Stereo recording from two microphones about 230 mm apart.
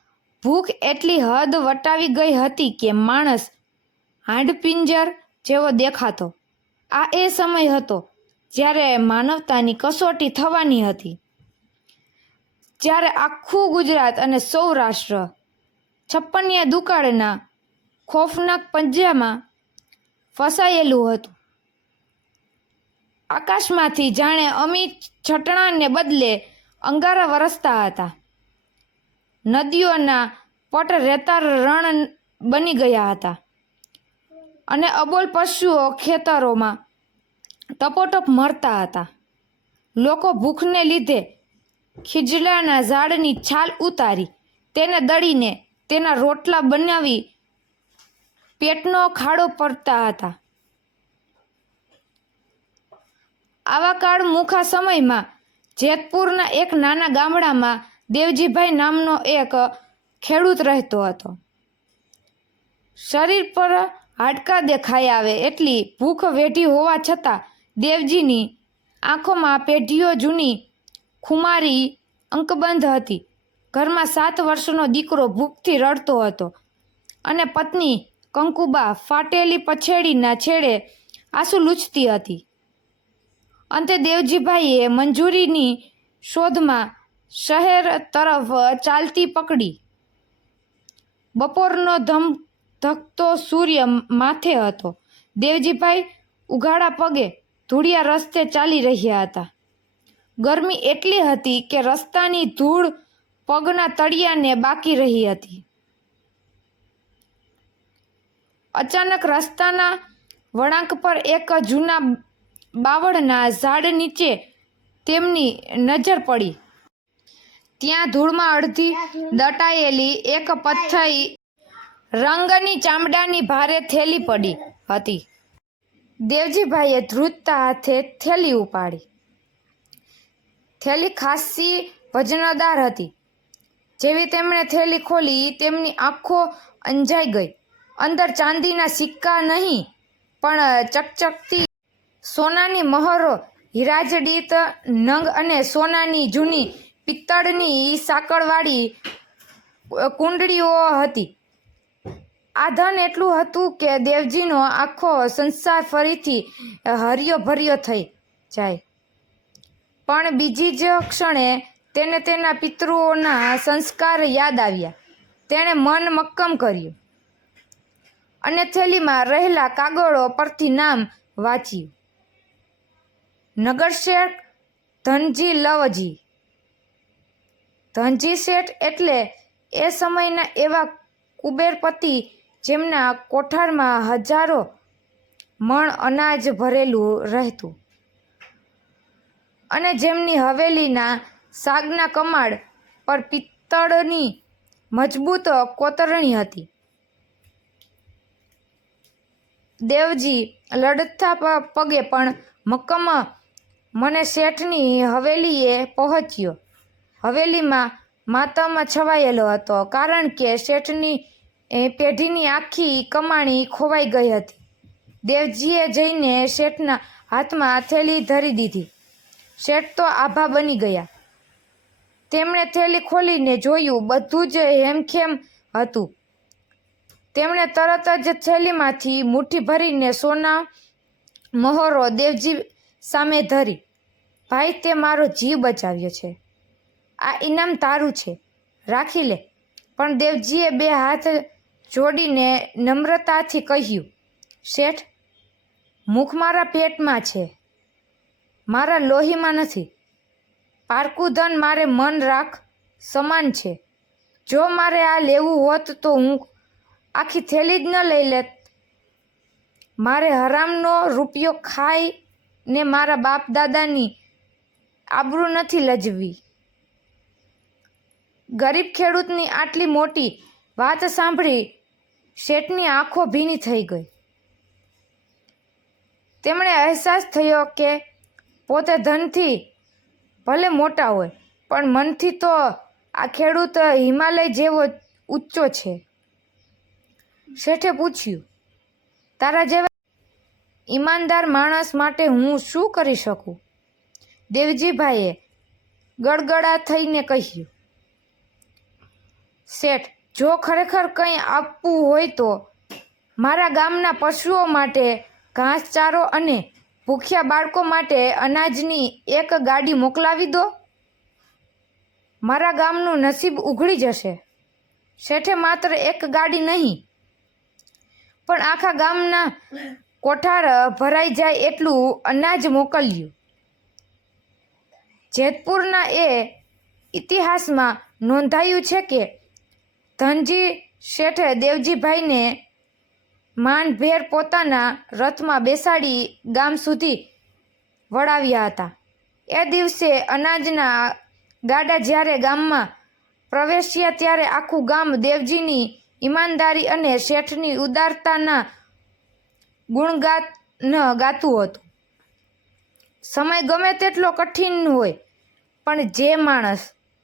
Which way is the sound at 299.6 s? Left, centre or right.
Centre.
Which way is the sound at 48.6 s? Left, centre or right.
Right.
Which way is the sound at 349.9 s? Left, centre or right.
Centre.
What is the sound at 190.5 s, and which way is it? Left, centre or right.
A woman's voice, centre.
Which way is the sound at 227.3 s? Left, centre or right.
Centre.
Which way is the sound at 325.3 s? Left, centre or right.
Centre.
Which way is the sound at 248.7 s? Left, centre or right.
Centre.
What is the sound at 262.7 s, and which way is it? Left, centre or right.
A woman's voice, centre.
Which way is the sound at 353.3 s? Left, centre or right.
Centre.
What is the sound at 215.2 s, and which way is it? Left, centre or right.
A woman's voice, centre.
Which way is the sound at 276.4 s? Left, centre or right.
Centre.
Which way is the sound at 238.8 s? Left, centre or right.
Centre.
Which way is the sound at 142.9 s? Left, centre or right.
Centre.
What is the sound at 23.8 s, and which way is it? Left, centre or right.
A woman's voice, right.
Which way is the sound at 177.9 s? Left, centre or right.
Centre.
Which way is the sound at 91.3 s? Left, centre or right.
Right.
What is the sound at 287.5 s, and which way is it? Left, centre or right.
A woman's voice, centre.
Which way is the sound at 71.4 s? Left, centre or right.
Right.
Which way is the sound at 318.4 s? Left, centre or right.
Centre.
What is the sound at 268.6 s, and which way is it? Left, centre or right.
A woman's voice, centre.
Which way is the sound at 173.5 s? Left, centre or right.
Centre.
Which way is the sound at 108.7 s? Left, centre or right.
Right.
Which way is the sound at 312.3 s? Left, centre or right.
Centre.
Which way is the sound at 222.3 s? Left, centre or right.
Centre.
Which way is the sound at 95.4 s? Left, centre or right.
Right.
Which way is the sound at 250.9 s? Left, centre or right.
Centre.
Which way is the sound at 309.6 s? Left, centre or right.
Centre.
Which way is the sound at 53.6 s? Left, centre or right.
Right.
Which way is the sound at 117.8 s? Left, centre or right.
Centre.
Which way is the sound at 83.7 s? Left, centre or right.
Right.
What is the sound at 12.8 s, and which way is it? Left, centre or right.
A woman's voice, right.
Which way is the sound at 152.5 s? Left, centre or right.
Centre.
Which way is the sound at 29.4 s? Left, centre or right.
Right.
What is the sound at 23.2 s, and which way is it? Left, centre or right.
A woman's voice, right.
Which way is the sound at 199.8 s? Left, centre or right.
Centre.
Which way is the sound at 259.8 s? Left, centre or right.
Centre.